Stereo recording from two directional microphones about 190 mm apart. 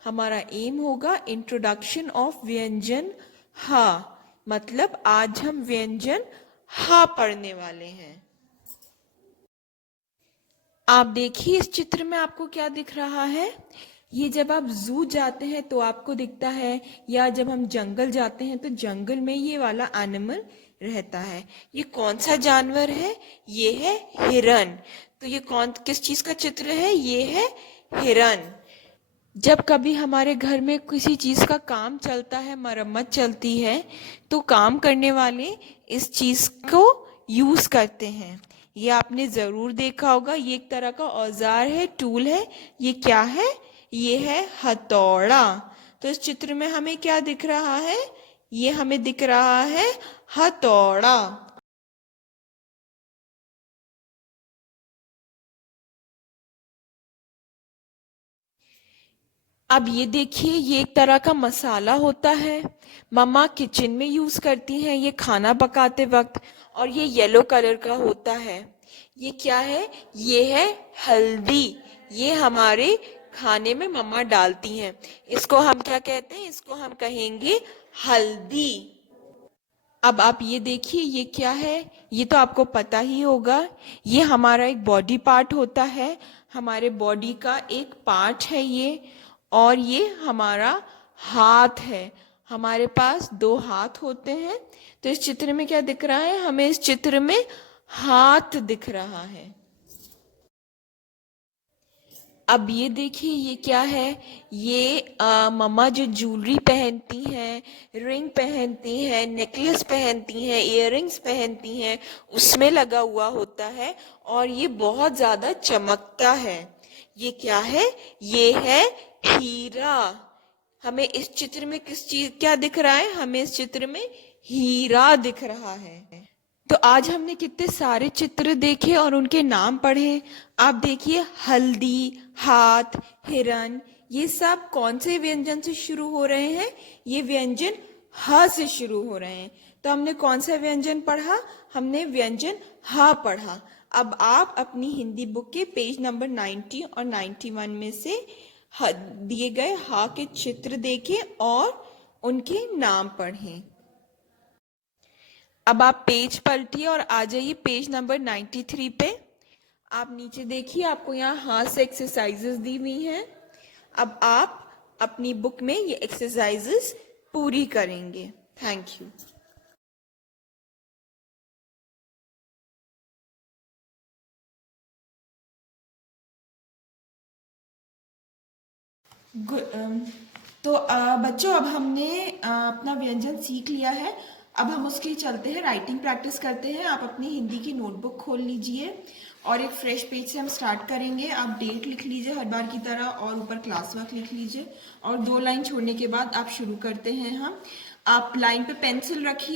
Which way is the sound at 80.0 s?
40° left (ahead or behind).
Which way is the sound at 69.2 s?
50° left (ahead or behind).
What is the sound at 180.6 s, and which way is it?
A woman's voice, 45° right (ahead or behind).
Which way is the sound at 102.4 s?
50° left (ahead or behind).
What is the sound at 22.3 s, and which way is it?
A woman's voice, 55° left (ahead or behind).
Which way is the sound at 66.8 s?
55° left (ahead or behind).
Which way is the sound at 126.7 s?
55° left (ahead or behind).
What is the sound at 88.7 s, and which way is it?
A woman's voice, 50° left (ahead or behind).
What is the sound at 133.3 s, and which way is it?
A woman's voice, 50° left (ahead or behind).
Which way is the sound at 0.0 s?
45° left (ahead or behind).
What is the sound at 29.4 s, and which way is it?
A woman's voice, 50° left (ahead or behind).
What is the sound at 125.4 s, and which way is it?
A woman's voice, 35° left (ahead or behind).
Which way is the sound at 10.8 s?
55° left (ahead or behind).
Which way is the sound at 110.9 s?
45° left (ahead or behind).